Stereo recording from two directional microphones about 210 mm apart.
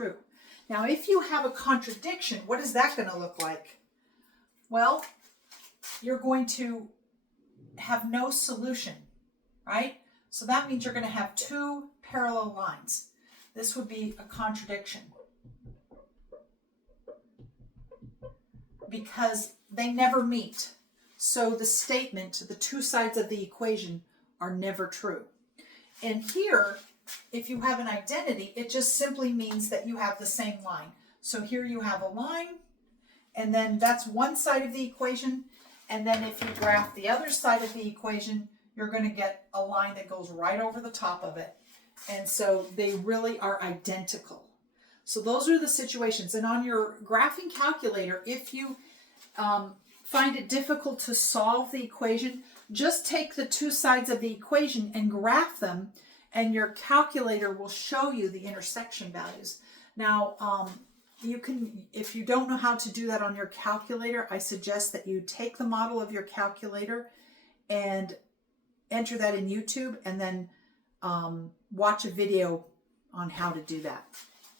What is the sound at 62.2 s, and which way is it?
Speech, 15° right (ahead or behind).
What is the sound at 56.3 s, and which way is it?
Speech, 10° right (ahead or behind).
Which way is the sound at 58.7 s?
15° right (ahead or behind).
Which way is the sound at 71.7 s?
15° right (ahead or behind).